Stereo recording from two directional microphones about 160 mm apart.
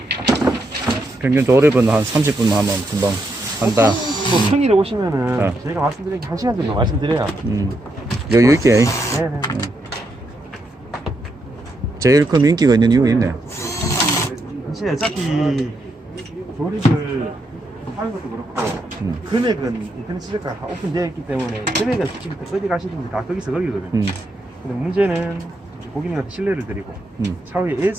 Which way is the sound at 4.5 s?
40° right (ahead or behind).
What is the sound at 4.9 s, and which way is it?
Speech, 20° right (ahead or behind).